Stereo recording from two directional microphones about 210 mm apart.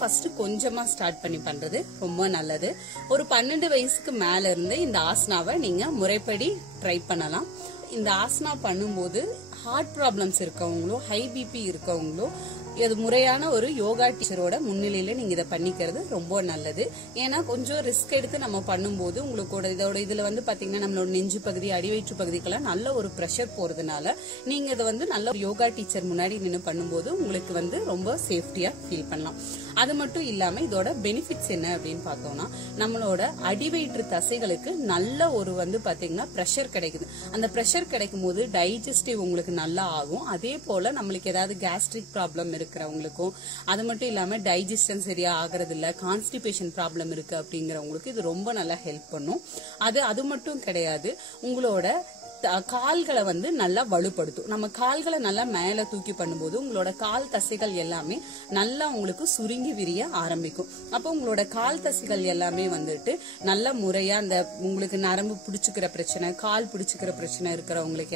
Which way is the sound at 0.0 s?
20° right (ahead or behind).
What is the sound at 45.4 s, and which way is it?
Speech, 20° right (ahead or behind).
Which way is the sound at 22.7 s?
25° right (ahead or behind).